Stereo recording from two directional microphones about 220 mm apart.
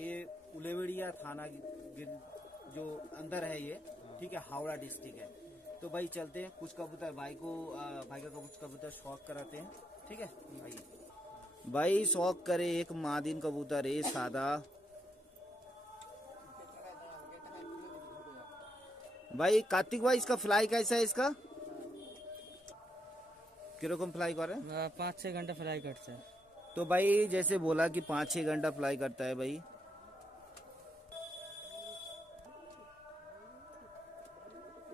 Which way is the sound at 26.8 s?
10° right (ahead or behind).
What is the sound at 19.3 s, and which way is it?
A man's voice, centre (ahead or behind).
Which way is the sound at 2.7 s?
5° left (ahead or behind).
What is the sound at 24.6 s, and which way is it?
A man's voice, 45° right (ahead or behind).